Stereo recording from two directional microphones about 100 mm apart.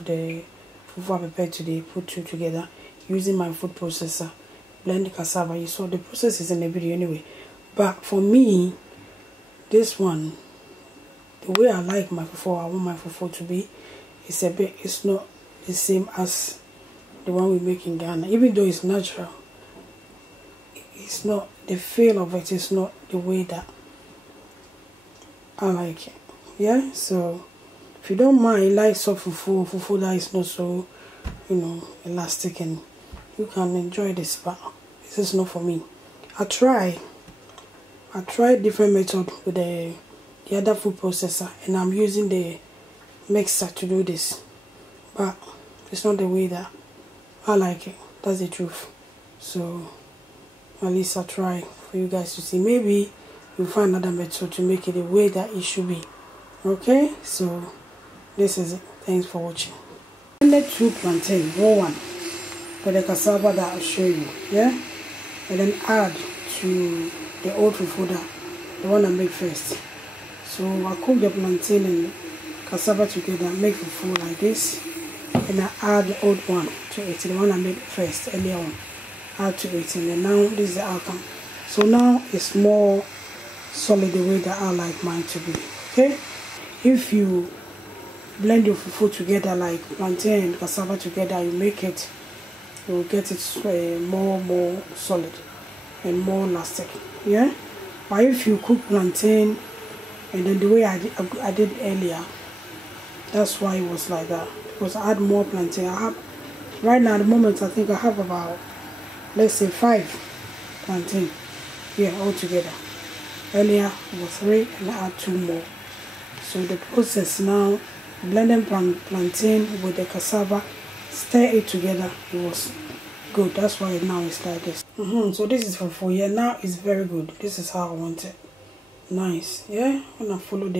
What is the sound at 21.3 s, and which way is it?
Speech, centre (ahead or behind).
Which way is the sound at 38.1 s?
Centre (ahead or behind).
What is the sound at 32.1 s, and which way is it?
Speech, centre (ahead or behind).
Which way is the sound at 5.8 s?
10° right (ahead or behind).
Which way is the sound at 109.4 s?
5° right (ahead or behind).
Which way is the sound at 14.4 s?
Centre (ahead or behind).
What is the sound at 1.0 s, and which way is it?
Speech, centre (ahead or behind).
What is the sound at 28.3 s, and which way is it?
Speech, centre (ahead or behind).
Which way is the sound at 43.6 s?
Centre (ahead or behind).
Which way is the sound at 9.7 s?
Centre (ahead or behind).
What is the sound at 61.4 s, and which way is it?
Electric shaver, 5° right (ahead or behind).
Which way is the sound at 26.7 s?
20° right (ahead or behind).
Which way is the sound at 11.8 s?
Centre (ahead or behind).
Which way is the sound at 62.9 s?
5° left (ahead or behind).